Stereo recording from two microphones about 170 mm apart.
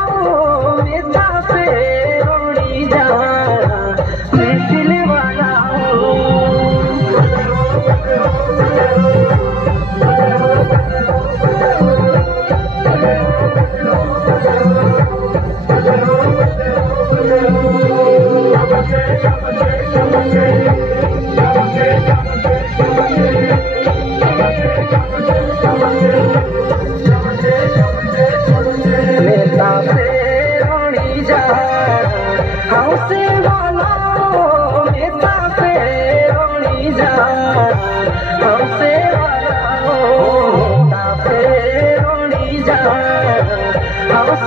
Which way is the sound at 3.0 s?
20° right (ahead or behind).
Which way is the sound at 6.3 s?
60° right (ahead or behind).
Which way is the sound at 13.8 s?
65° right (ahead or behind).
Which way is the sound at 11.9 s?
65° right (ahead or behind).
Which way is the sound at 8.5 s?
60° right (ahead or behind).